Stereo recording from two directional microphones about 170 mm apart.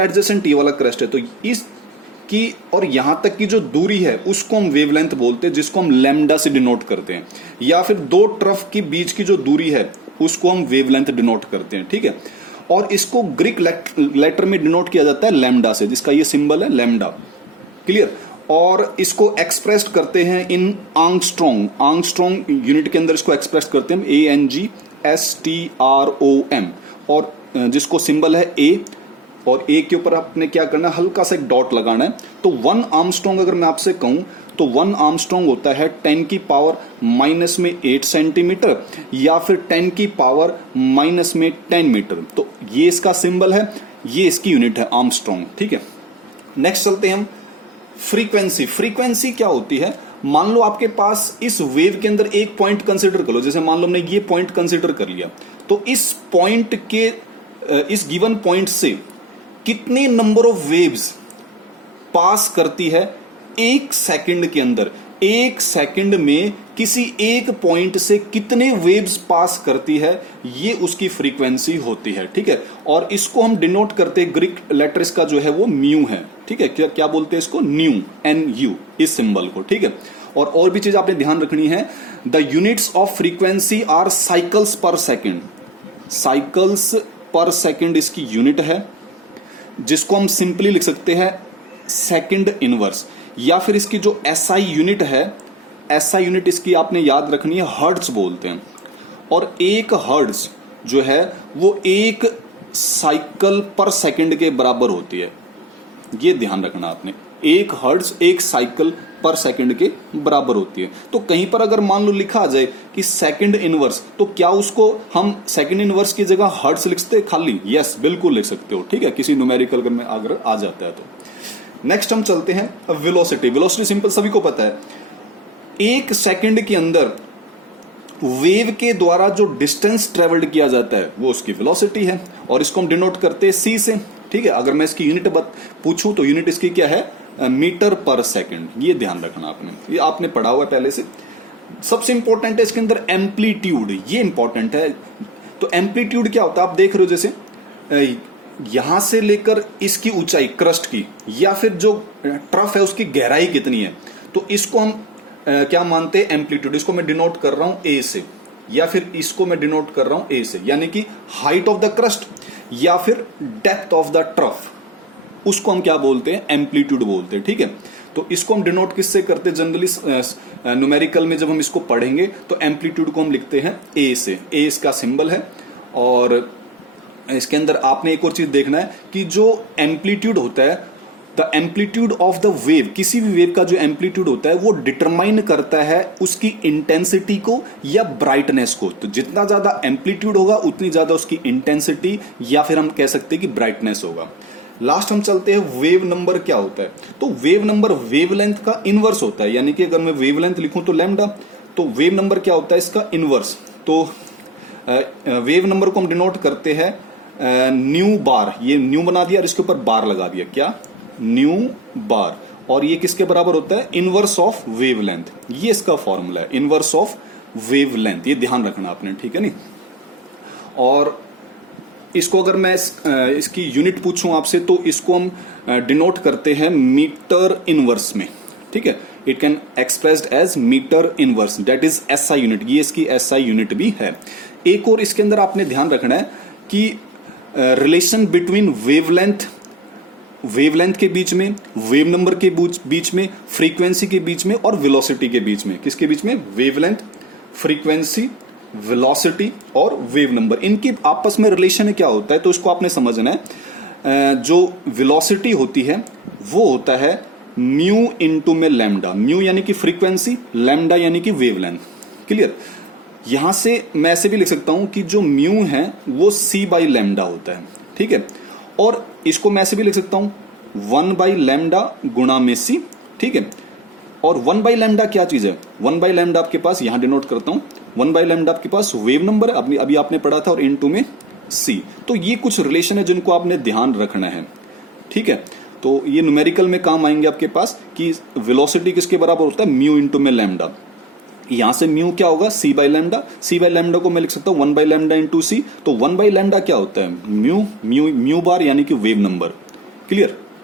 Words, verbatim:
Adjacent ये वाला crust है, तो इस की और यहां तक की जो दूरी है उसको हम वेवलेंथ बोलते हैं, जिसको हम लैम्डा से डिनोट करते हैं, या फिर दो ट्रफ के बीच की जो दूरी है उसको हम वेवलेंथ डिनोट करते हैं, ठीक है। और इसको ग्रीक लेटर में डिनोट किया जाता है लैम्डा से, जिसका ये सिंबल है लैम्डा, क्लियर। और इसको एक्सप्रेस करते हैं इन आंगस्ट्रॉन्ग, आंगस्ट्रॉन्ग यूनिट के अंदर इसको एक्सप्रेस करते हैं A N G S T R O M, और जिसको सिंबल है ए, और ए के ऊपर आपने क्या करना है, हल्का सा एक डॉट लगाना है। तो वन आर्मस्ट्रॉन्ग अगर मैं आपसे कहूं तो वन आर्मस्ट्रॉन्ग होता है टेन की पावर माइनस में एट सेंटीमीटर या फिर टेन की पावर माइनस में टेन मीटर। तो ये इसका सिंबल है, ये इसकी यूनिट है आर्मस्ट्रॉन्ग, ठीक है। नेक्स्ट चलते हैं हम फ्रीक्वेंसी। फ्रीक्वेंसी क्या होती है, मान लो आपके पास इस वेव के अंदर एक पॉइंट कंसिडर कर लो, जैसे मान लो हमने ये पॉइंट कंसिडर कर लिया, तो इस पॉइंट के इस गिवन पॉइंट से कितने नंबर ऑफ वेव्स पास करती है एक सेकंड के अंदर, एक सेकंड में किसी एक पॉइंट से कितने वेव्स पास करती है, ये उसकी फ्रीक्वेंसी होती है, ठीक है। और इसको हम डिनोट करते हैं, ग्रीक लेटर इसका जो है वो म्यू है, ठीक है। क्या क्या बोलते हैं इसको, न्यू, एन यू, इस सिंबल को, ठीक है। और और भी चीज आपने ध्यान रखनी है, the units of frequency are cycles पर सेकेंड, साइकिल्स पर सेकेंड इसकी यूनिट है, जिसको हम सिंपली लिख सकते हैं सेकंड इनवर्स, या फिर इसकी जो एसआई यूनिट है, एसआई यूनिट इसकी आपने याद रखनी है, हर्ट्ज बोलते हैं। और एक हर्ट्ज जो है वो एक साइकिल पर सेकंड के बराबर होती है, ये ध्यान रखना आपने, एक हर्ट्ज एक साइकिल पर सेकंड के बराबर होती है। तो कहीं पर अगर मान लो लिखा आ जाए कि सेकंड इनवर्स, तो क्या उसको हम सेकंड इनवर्स की जगह हर्ट्ज लिखते खाली? यस, बिल्कुल लिख सकते हो, ठीक है, किसी न्यूमेरिकल में अगर आ जाता है तो। नेक्स्ट हम चलते हैं वेलोसिटी। वेलोसिटी सिंपल सभी को पता है, एक सेकंड के अंदर वेव के द्वारा जो डिस्टेंस ट्रेवल्ड किया जाता है वो उसकी वेलोसिटी है, और इसको हम डिनोट करते हैं सी से, ठीक है। अगर मैं इसकी यूनिट पूछूं तो यूनिट इसकी क्या है, मीटर पर सेकंड, ये ध्यान रखना आपने, ये आपने पढ़ा हुआ पहले से। सबसे इंपॉर्टेंट है इसके अंदर एम्पलीट्यूड, ये इंपॉर्टेंट है। तो एम्पलीट्यूड क्या होता है, आप देख रहे हो जैसे यहां से लेकर इसकी ऊंचाई क्रस्ट की, या फिर जो ट्रफ है उसकी गहराई कितनी है, तो इसको हम आ, क्या मानते हैं, एम्पलीट्यूड। इसको मैं डिनोट कर रहा हूं ए से, या फिर इसको मैं डिनोट कर रहा हूं ए से, यानी कि हाइट ऑफ द क्रस्ट या फिर डेप्थ ऑफ द ट्रफ, उसको हम क्या बोलते हैं, एम्पलीट्यूड बोलते हैं, ठीक है। तो इसको हम डिनोट किससे करते हैं, जनरली न्यूमेरिकल में जब हम इसको पढ़ेंगे तो एम्पलीट्यूड को हम लिखते हैं ए से, ए इसका सिंबल है। और इसके अंदर आपने एक और चीज देखना है कि जो एम्पलीट्यूड होता है, the amplitude of the wave, किसी भी वेव का जो एम्पलीट्यूड होता है वो डिटरमाइन करता है उसकी इंटेंसिटी को या ब्राइटनेस को। तो जितना ज्यादा एम्पलीट्यूड होगा उतनी ज्यादा उसकी इंटेंसिटी या फिर हम कह सकते हैं कि ब्राइटनेस होगा। लास्ट हम चलते हैं वेव नंबर क्या होता है। तो वेव नंबर वेवलेंथ का इनवर्स होता है, यानी कि अगर मैं वेवलेंथ लिखूं तो लैम्डा, तो वेव नंबर क्या होता है, इसका इनवर्स। तो वेव नंबर को हम डिनोट करते हैं न्यू बार, ये न्यू बना दिया और इसके ऊपर बार लगा दिया, क्या, न्यू बार। और ये किसके बराबर होता है, इनवर्स ऑफ वेवलेंथ, ये इसका फॉर्मूला है, इनवर्स ऑफ वेवलेंथ, ये ध्यान रखना आपने, ठीक है नहीं। और इसको अगर मैं इस, इसकी यूनिट पूछूं आपसे तो इसको हम डिनोट करते हैं मीटर इनवर्स में, ठीक है। It can expressed as metre inverse, that is SI unit, ये इसकी एसआई यूनिट भी है। एक और इसके अंदर आपने ध्यान रखना है कि रिलेशन बिटवीन वेवलेंथ वेवलेंथ के बीच में, वेव नंबर के बीच में, फ्रीक्वेंसी के बीच में और वेलोसिटी के बीच में, किसके बीच में, वेवलेंथ, फ्रीक्वेंसी, वेलोसिटी और वेव नंबर, इनकी आपस में रिलेशन क्या होता है, तो इसको आपने समझना है। जो वेलोसिटी होती है वो होता है म्यू इंटू में लैम्डा, म्यू यानी कि फ्रीक्वेंसी, लैम्डा यानी कि वेवलेंथ, क्लियर। यहां से मैं ऐसे भी लिख सकता हूं कि जो म्यू है वो सी बाई लैम्डा होता है, ठीक है। और इसको मैं ऐसे भी लिख सकता हूं वन बाई लैम्डा गुणा में सी, ठीक है। और वन बाई लैम्डा क्या चीज है, वन बाई लैम्डा आपके पास यहां डिनोट करता हूं, वन बाई लैम्डा आपके पास वेव नंबर है, अभी अभी आपने पढ़ा था, और इनटू में सी। तो ये कुछ रिलेशन है जिनको आपने ध्यान रखना है, ठीक है। तो ये न्यूमेरिकल में काम आएंगे आपके पास कि वेलोसिटी किसके बराबर होता है, म्यू इंटू में लैम्डा। यहां से म्यू क्या होगा, सी by lambda, C by lambda को मैं लिख सकता हूं वन बाई लैम्डा इंटू सी। तो वन बाई लैम्डा क्या होता है, म्यू म्यू म्यू बार यानी कि वेव नंबर, क्लियर।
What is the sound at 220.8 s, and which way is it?
Speech, 60° right (ahead or behind).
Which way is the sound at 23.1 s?
55° right (ahead or behind).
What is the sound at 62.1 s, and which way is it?
Speech, 45° right (ahead or behind).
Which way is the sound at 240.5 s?
50° right (ahead or behind).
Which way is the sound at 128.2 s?
45° right (ahead or behind).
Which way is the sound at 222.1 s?
70° right (ahead or behind).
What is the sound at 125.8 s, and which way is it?
Speech, 45° right (ahead or behind).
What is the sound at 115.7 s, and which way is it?
Speech, 45° right (ahead or behind).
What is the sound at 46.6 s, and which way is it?
Speech, 45° right (ahead or behind).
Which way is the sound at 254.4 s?
55° right (ahead or behind).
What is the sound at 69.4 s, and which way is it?
Speech, 45° right (ahead or behind).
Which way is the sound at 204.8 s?
45° right (ahead or behind).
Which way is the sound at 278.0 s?
45° right (ahead or behind).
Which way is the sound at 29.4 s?
55° right (ahead or behind).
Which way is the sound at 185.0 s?
50° right (ahead or behind).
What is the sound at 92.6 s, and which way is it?
Speech, 40° right (ahead or behind).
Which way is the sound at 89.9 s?
55° right (ahead or behind).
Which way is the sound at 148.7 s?
55° right (ahead or behind).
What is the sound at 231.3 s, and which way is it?
Speech, 50° right (ahead or behind).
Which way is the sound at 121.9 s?
45° right (ahead or behind).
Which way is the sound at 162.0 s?
45° right (ahead or behind).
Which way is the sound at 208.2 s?
45° right (ahead or behind).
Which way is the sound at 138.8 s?
40° right (ahead or behind).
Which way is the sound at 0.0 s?
65° right (ahead or behind).